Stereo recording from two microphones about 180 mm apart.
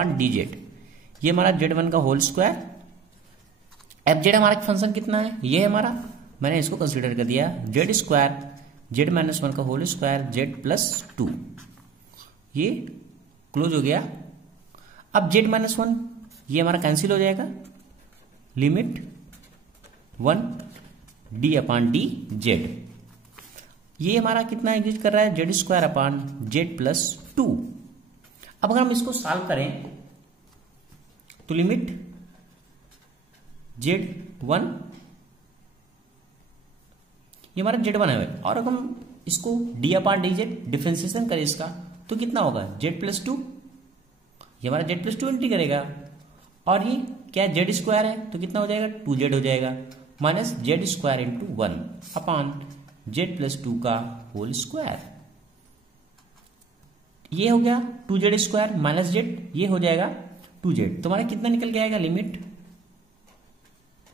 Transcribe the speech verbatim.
D Z, ये हमारा Z one का होल स्क्वायर। एफ जेड हमारा फंक्शन कितना है, ये है हमारा, मैंने इसको कंसीडर कर दिया Z square Z minus one का whole square Z plus two, ये क्लोज हो गया। अब जेड माइनस वन ये हमारा कैंसिल हो जाएगा, लिमिट वन डी अपान डी जेड, ये हमारा कितना एग्जिस्ट कर रहा है, Z square upon Z plus two. अब अगर हम इसको सॉल्व करें तो लिमिट जेड वन, ये हमारा जेड वन है, और अगर हम इसको डी अपान डी जेड डिफरेंशिएशन करें इसका तो कितना होगा, जेड प्लस टू, ये हमारा जेड प्लस टू एंट्री करेगा, और ये क्या है जेड स्क्वायर है तो कितना हो जाएगा, टू जेड हो जाएगा, minus Z square into one upon Z plus two का होल स्क्वायर, ये हो गया to Z square minus Z, ये हो जाएगा टू जेड, तो हमारा कितना निकल के आएगा, लिमिट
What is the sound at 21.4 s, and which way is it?
A woman's voice, 45° right (ahead or behind).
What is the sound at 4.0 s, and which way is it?
Speech, 50° right (ahead or behind).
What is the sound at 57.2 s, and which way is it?
A man's voice, 35° right (ahead or behind).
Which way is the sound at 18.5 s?
50° right (ahead or behind).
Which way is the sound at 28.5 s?
50° right (ahead or behind).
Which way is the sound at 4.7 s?
35° right (ahead or behind).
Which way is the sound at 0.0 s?
45° right (ahead or behind).